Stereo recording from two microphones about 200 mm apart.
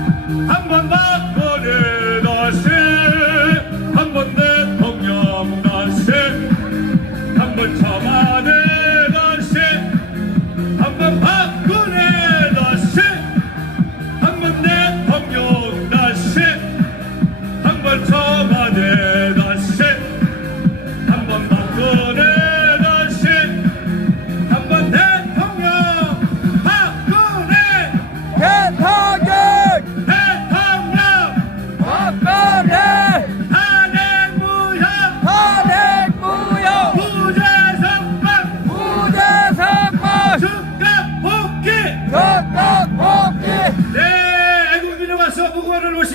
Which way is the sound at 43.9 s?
55° right (ahead or behind).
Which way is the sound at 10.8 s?
55° right (ahead or behind).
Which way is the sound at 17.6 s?
55° right (ahead or behind).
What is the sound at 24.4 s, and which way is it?
Music, 55° right (ahead or behind).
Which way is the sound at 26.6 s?
55° right (ahead or behind).